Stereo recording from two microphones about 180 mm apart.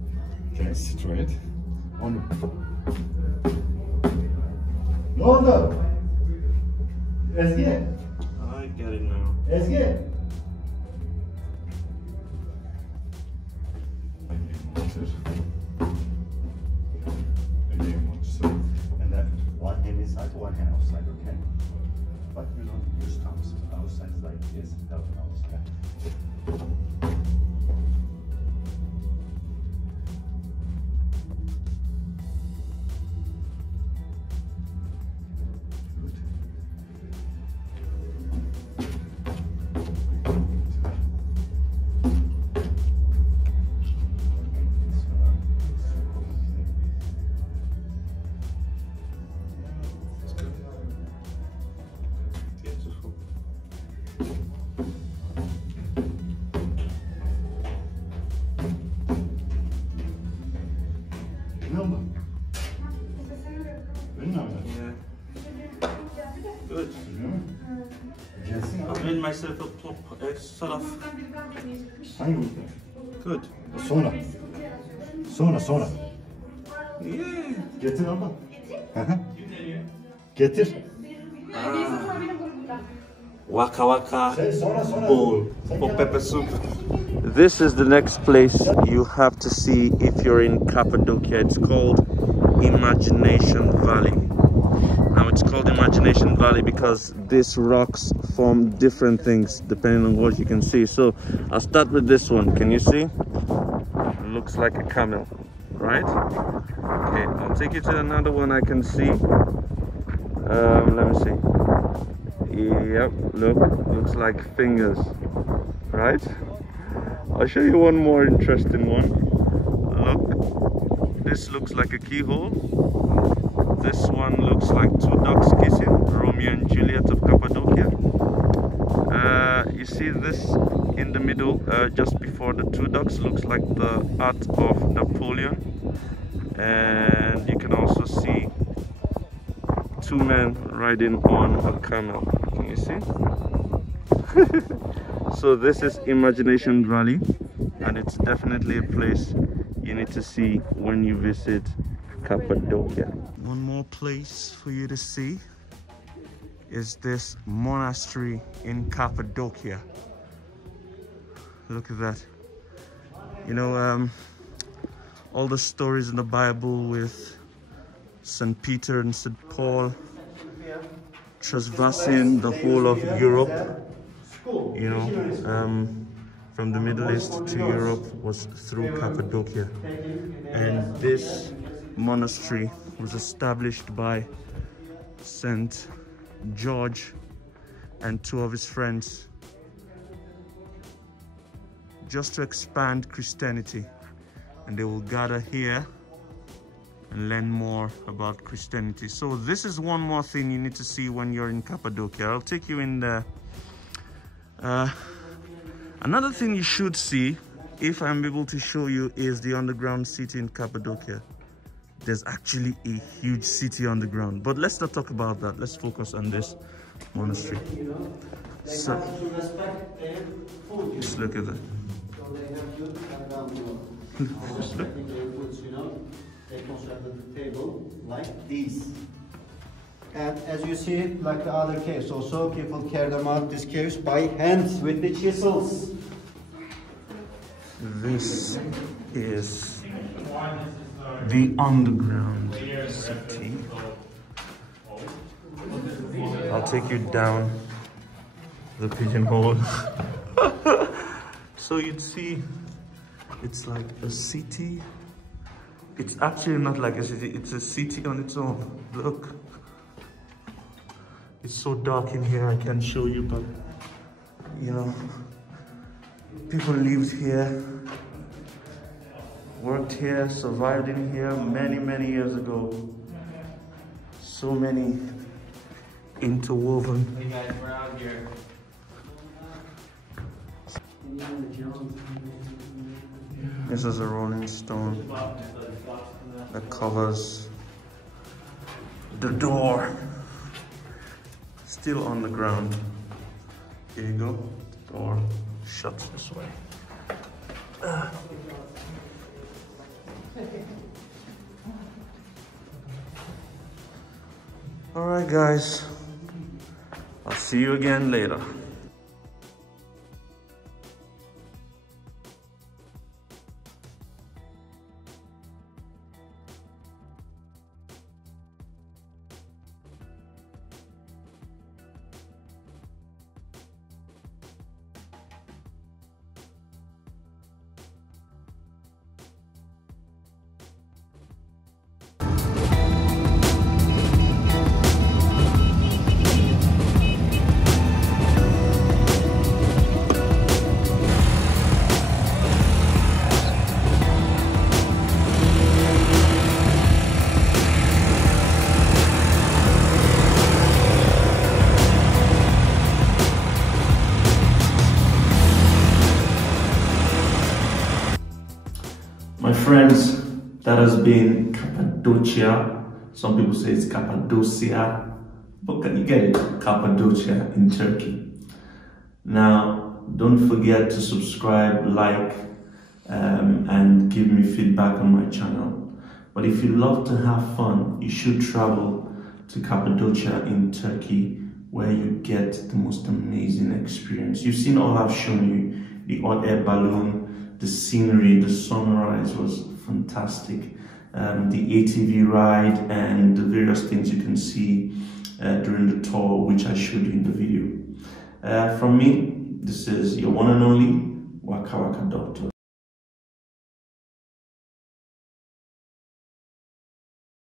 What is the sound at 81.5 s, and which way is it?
Chatter, centre (ahead or behind).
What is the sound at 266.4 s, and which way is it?
Speech, 10° left (ahead or behind).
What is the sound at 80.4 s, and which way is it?
A man's voice, centre (ahead or behind).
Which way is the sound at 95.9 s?
5° left (ahead or behind).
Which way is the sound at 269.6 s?
5° left (ahead or behind).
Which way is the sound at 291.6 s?
15° left (ahead or behind).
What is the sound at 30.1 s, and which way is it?
Music, centre (ahead or behind).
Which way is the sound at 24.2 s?
Centre (ahead or behind).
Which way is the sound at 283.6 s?
20° left (ahead or behind).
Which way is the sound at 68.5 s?
Centre (ahead or behind).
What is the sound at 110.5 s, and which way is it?
Speech, centre (ahead or behind).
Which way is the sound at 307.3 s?
15° left (ahead or behind).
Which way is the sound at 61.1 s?
Centre (ahead or behind).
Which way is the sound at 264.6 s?
20° left (ahead or behind).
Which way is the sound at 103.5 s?
5° left (ahead or behind).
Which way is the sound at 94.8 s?
10° left (ahead or behind).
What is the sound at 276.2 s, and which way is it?
Speech, 10° left (ahead or behind).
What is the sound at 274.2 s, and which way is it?
Speech, 25° left (ahead or behind).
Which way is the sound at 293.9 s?
20° left (ahead or behind).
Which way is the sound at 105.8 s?
Centre (ahead or behind).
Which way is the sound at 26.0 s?
Centre (ahead or behind).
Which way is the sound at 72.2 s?
Centre (ahead or behind).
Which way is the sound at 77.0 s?
Centre (ahead or behind).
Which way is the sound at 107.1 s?
Centre (ahead or behind).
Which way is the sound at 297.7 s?
15° left (ahead or behind).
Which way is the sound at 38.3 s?
Centre (ahead or behind).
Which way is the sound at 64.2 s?
Centre (ahead or behind).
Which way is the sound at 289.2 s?
15° left (ahead or behind).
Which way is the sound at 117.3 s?
Centre (ahead or behind).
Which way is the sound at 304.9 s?
20° left (ahead or behind).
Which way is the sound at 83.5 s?
Centre (ahead or behind).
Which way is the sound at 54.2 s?
Centre (ahead or behind).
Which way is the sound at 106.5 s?
20° right (ahead or behind).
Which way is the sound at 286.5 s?
20° left (ahead or behind).